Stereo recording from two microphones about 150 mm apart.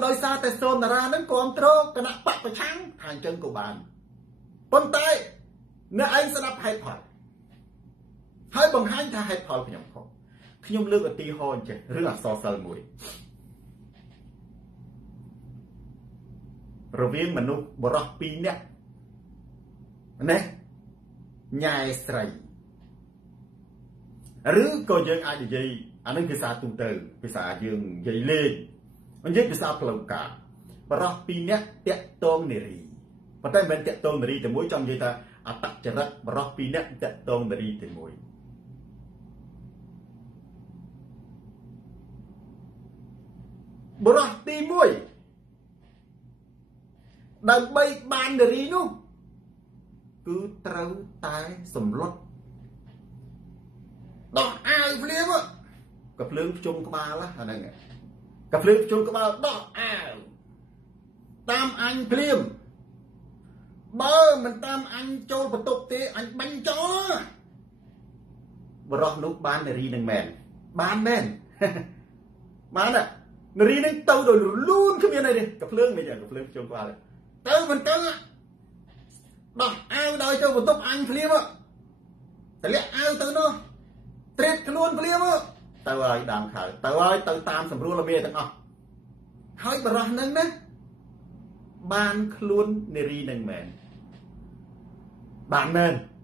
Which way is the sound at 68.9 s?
15° right (ahead or behind).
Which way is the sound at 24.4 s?
15° right (ahead or behind).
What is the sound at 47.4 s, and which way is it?
A man's voice, 10° right (ahead or behind).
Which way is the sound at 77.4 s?
10° right (ahead or behind).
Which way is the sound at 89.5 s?
15° right (ahead or behind).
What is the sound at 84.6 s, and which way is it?
Speech, 20° right (ahead or behind).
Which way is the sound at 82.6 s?
20° right (ahead or behind).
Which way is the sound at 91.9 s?
15° right (ahead or behind).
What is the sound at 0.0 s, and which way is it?
Speech, 10° right (ahead or behind).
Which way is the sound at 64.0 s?
10° right (ahead or behind).